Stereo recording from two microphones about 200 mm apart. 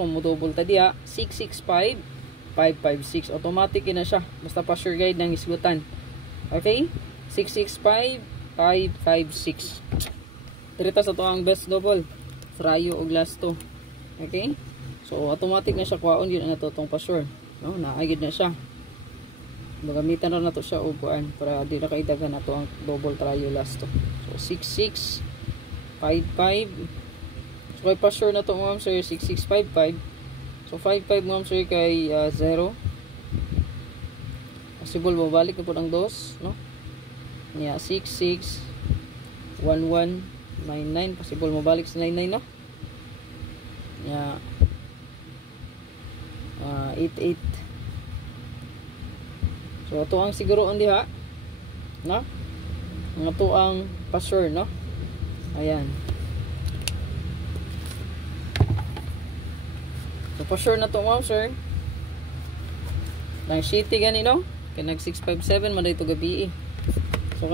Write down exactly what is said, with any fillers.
Kung mo-double ta diya, six six five, five five six. Automatic na siya. Basta pa sure guide ng isgutan. Okay? six six five, five five six. Dirita sa to ang best double. Frayo o glass to. Okay? So, automatic na siya kwaon. Yun na to itong pa sure. No? Naagid na siya. Magamitan na na to siya o kuan. Para di na kaidagan na to ang double trayo last to. So, six six, five five. So, kay pa sure na to ma'am sir, six six five five. So, five five ma'am sir kay uh, zero. Possible babalik na po ng dos, no? Yeah, six six one one nine nine. Possible mabalik sa nine nine, no? Yeah. Uh, eight eight. So, ito ang siguro ang diha. No? Ito ang pa-sure, no? Ayan. So, pa-sure na ito, ma'am, sir. Nang shitty gani, no? Kaya nag six five seven, man ito gabi, eh.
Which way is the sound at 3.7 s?
35° left (ahead or behind).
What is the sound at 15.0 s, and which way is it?
Speech, 85° left.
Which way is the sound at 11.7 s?
90° left.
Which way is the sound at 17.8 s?
35° left (ahead or behind).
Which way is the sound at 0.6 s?
30° left (ahead or behind).